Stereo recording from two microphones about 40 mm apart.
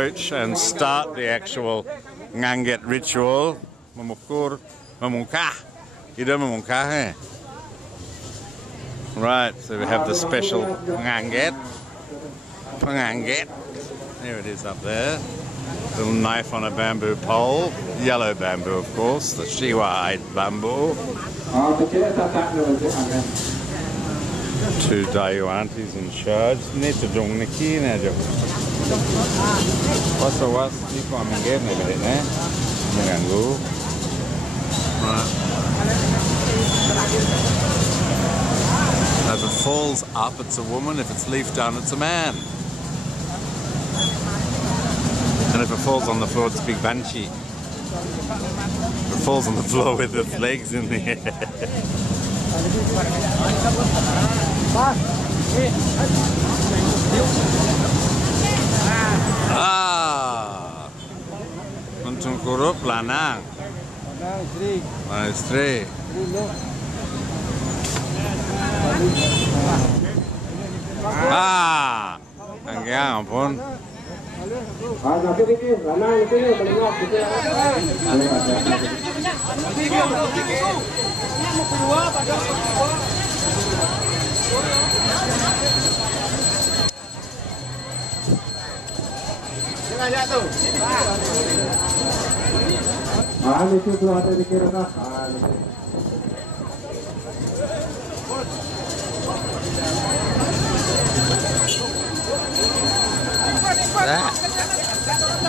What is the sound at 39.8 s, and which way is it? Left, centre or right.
Speech, centre.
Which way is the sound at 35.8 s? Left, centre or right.
Centre.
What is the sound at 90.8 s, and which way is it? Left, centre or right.
Speech, centre.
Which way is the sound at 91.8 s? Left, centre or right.
Centre.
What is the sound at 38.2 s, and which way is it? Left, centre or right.
Vehicle, centre.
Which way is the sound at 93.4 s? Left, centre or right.
Centre.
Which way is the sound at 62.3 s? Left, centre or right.
Centre.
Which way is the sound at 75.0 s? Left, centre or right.
Left.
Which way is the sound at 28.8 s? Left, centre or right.
Centre.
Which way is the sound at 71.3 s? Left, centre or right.
Centre.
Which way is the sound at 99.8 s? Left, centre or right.
Centre.